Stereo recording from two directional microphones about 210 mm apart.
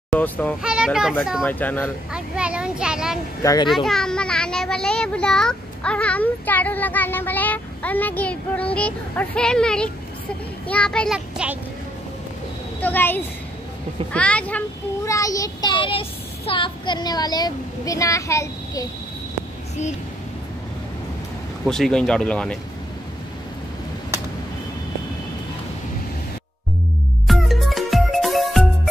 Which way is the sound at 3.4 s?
20° left (ahead or behind).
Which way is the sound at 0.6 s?
5° right (ahead or behind).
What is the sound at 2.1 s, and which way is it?
A child's voice, 5° right (ahead or behind).